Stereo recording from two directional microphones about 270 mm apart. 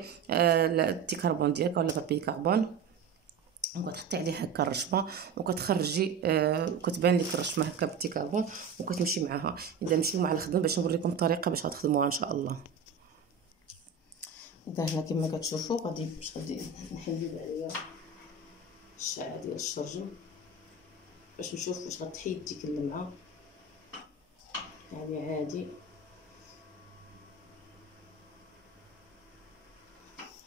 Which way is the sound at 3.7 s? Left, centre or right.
Right.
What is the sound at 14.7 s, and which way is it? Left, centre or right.
Speech, centre.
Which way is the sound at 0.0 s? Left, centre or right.
Right.